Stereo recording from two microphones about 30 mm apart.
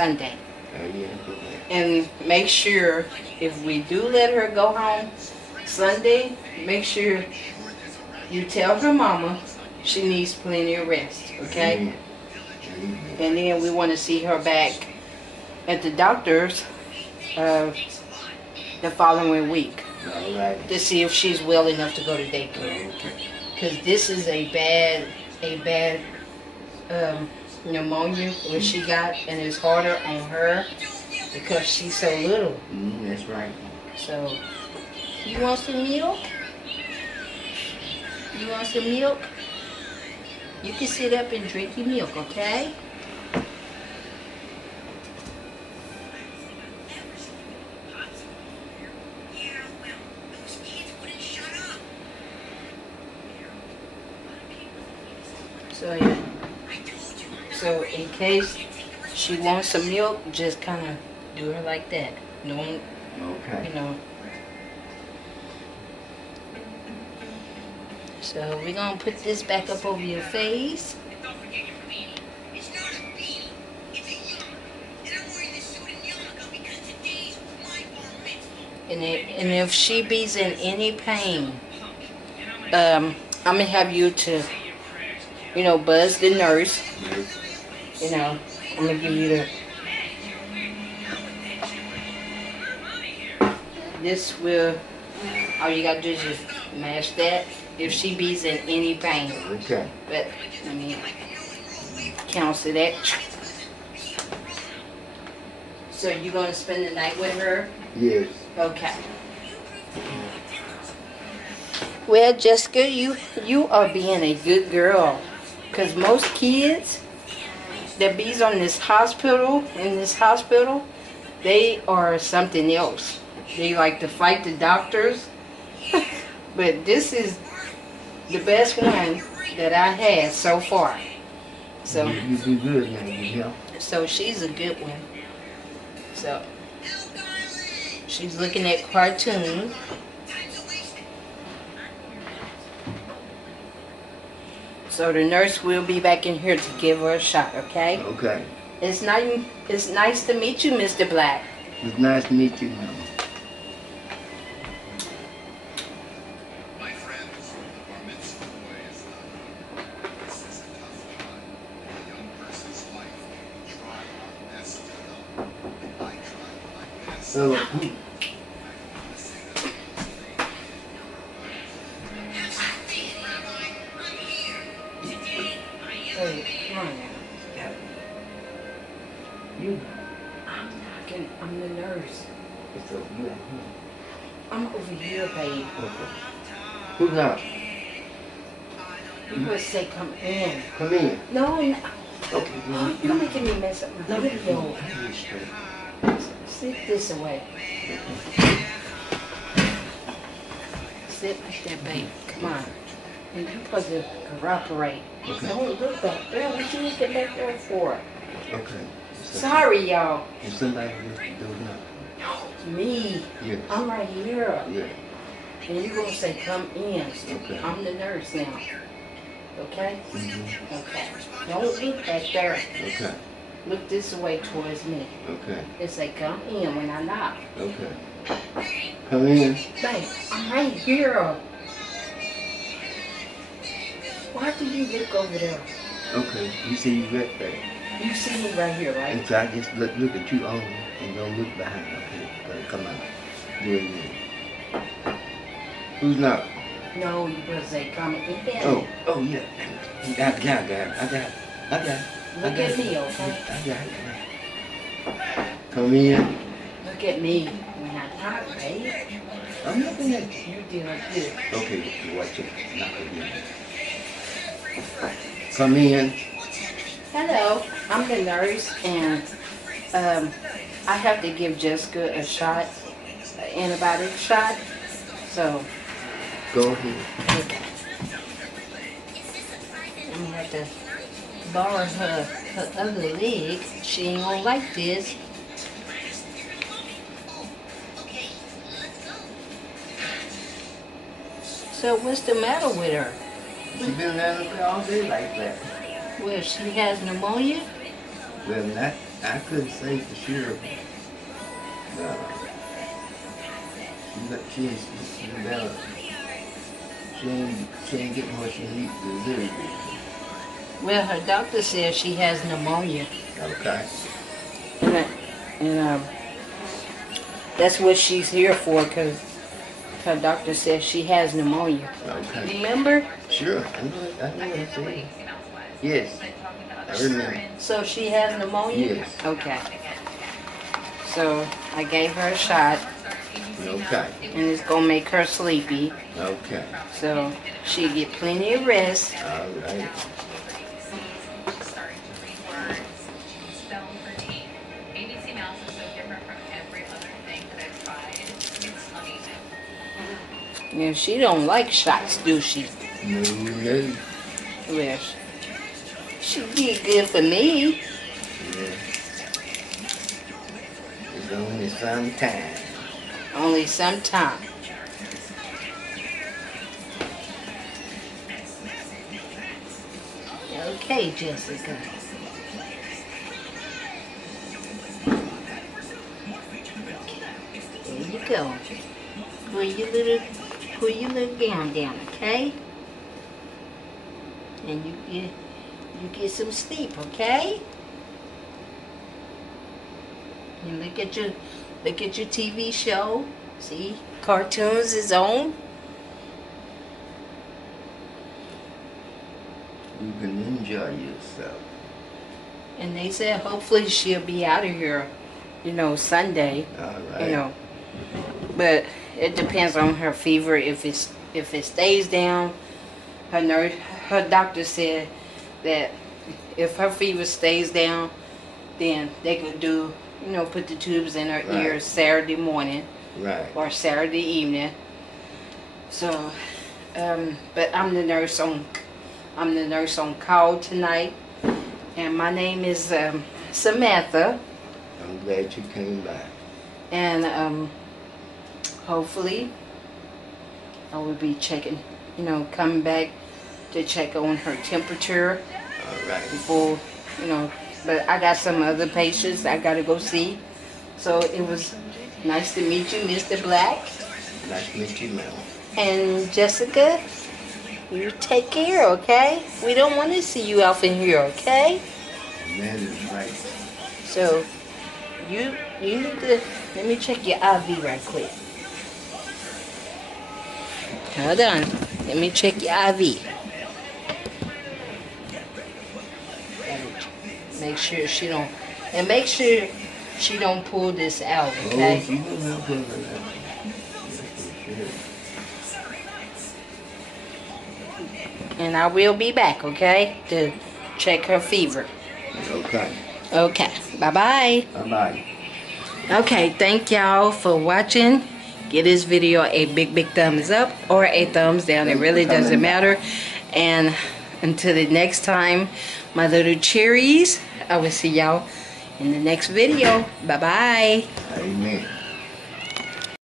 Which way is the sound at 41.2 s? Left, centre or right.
Centre.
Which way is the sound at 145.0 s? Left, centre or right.
Right.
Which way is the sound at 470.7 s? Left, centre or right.
Centre.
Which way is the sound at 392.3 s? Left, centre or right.
Left.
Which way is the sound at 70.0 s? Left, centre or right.
Centre.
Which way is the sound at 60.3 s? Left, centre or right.
Right.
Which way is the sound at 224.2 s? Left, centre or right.
Right.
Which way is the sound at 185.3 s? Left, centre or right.
Centre.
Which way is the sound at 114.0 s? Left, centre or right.
Right.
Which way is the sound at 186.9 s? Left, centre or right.
Right.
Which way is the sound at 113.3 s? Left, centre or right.
Right.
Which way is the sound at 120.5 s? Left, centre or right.
Centre.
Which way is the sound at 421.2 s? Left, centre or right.
Centre.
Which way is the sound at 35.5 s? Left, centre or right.
Left.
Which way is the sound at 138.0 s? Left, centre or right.
Centre.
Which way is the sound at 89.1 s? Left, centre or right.
Centre.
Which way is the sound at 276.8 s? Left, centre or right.
Centre.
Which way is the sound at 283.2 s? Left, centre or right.
Centre.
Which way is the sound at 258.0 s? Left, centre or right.
Centre.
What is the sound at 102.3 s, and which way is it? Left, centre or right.
Speech, right.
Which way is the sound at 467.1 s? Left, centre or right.
Centre.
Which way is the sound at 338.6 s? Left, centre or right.
Right.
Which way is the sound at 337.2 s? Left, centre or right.
Right.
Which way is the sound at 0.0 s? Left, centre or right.
Right.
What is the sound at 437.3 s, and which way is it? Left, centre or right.
A woman's voice, centre.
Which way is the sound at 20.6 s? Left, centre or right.
Right.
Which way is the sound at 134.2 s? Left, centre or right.
Centre.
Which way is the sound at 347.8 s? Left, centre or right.
Right.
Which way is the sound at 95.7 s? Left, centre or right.
Centre.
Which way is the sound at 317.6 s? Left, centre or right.
Right.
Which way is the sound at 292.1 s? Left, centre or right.
Centre.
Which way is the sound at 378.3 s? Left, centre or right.
Left.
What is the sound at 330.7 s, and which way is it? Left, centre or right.
Music, right.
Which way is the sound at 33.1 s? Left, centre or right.
Centre.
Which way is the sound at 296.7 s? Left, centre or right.
Centre.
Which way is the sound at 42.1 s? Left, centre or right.
Centre.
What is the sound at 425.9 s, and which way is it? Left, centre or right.
A woman's voice, right.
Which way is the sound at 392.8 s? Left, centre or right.
Centre.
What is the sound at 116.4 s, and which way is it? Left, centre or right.
Speech, right.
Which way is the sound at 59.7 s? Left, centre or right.
Centre.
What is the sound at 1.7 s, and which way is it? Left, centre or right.
Speech, centre.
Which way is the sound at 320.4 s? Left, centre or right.
Right.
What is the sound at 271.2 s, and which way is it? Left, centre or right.
A woman's voice, right.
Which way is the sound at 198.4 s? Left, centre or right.
Centre.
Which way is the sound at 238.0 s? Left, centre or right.
Centre.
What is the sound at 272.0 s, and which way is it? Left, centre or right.
Speech, right.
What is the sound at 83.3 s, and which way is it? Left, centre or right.
A woman's voice, right.